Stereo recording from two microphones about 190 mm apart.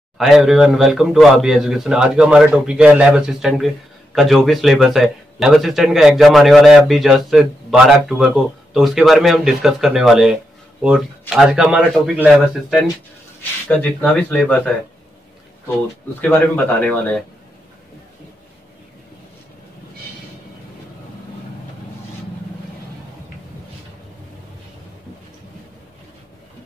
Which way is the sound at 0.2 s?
Centre (ahead or behind).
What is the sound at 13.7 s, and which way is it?
Speech, 5° left (ahead or behind).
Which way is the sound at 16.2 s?
10° left (ahead or behind).